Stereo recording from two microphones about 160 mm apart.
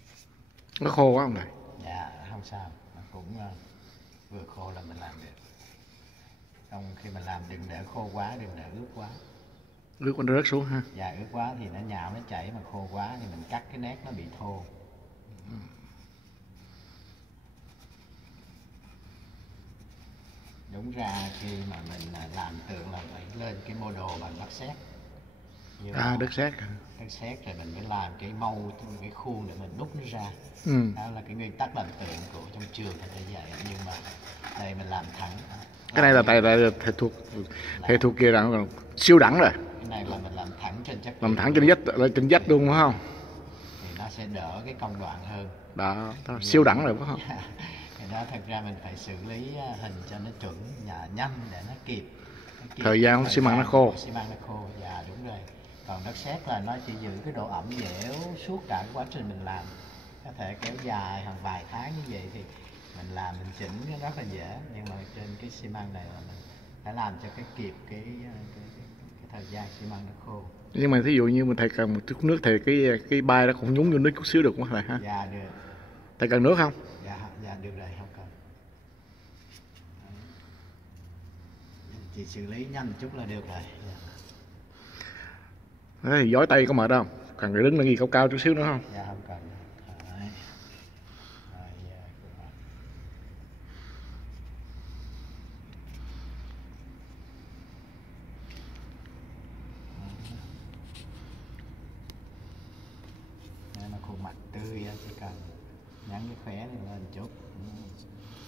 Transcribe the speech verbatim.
Nó khô quá không này? Dạ không sao, nó cũng uh, vừa khô là mình làm được. Trong khi mình làm đừng để khô quá, đừng để ướt quá. Ướt quá nó rớt xuống ha? Dạ ướt quá thì nó nhão, nó chảy, mà khô quá thì mình cắt cái nét nó bị thô. Ừ. Đúng ra khi mà mình làm tượng là phải lên cái mô đồ bằng đất sét. Như à đất sét đất sét rồi mình mới làm cái mâu, cái khuôn để mình đúc nó ra. Ừ. Đó là cái nguyên tắc làm tượng của trong trường là như vậy, nhưng mà đây mình làm thẳng. Cái này là tại tại thầy thuộc thầy thuộc kia là siêu đẳng rồi. Cái này là mình làm thẳng trên chất, làm thẳng trên vách, là trên vách luôn phải không? Thì nó sẽ đỡ cái công đoạn hơn. Đó, đó siêu đẳng rồi phải không? Thì đó thật ra mình phải xử lý hình cho nó chuẩn, nhà nhanh để nó kịp. Nó kịp thời gian xi măng nó khô. Xi măng nó khô, dạ đúng rồi. Còn đất sét là nó chỉ giữ cái độ ẩm dẻo suốt cả quá trình mình làm. Có thể kéo dài hàng vài tháng như vậy thì mình làm mình chỉnh nó rất là dễ, nhưng mà trên cái xi măng này là mình phải làm cho cái kịp cái, cái, cái, cái thời gian xi măng nó khô. Nhưng mà thí dụ như mình thầy cần một chút nước thì cái cái bay nó cũng nhúng vô nước chút xíu được không thầy ha? Dạ được. Thầy cần nước không? Dạ dạ được rồi, không cần. Chỉ xử lý nhanh chút là được rồi. Thế thì giói tay có mệt không? Cần phải đứng lên gì cao cao chút xíu nữa không? Dạ không cần. Đấy. Đây là khuôn mặt tươi, chỉ cần nhắn cái khóe này lên chút.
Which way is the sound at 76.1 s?
25° left (ahead or behind).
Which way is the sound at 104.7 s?
10° left (ahead or behind).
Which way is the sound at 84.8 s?
20° left (ahead or behind).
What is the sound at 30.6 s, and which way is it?
Speech, 30° left (ahead or behind).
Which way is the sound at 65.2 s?
30° left (ahead or behind).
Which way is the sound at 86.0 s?
20° left (ahead or behind).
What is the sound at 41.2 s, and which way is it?
Speech, 25° left (ahead or behind).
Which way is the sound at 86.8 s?
25° left (ahead or behind).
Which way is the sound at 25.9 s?
25° left (ahead or behind).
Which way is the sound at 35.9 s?
25° left (ahead or behind).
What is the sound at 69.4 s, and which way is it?
Speech, 30° left (ahead or behind).